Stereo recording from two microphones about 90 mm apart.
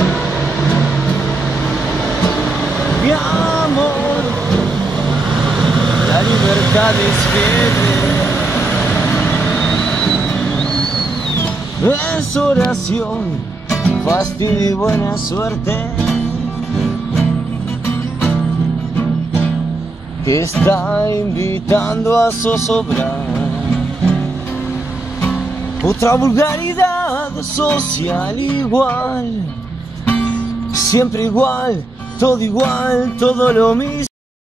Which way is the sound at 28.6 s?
20° left (ahead or behind).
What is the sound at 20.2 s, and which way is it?
Speech, 35° left (ahead or behind).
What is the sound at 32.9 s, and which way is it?
Speech, 20° left (ahead or behind).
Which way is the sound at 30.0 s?
15° left (ahead or behind).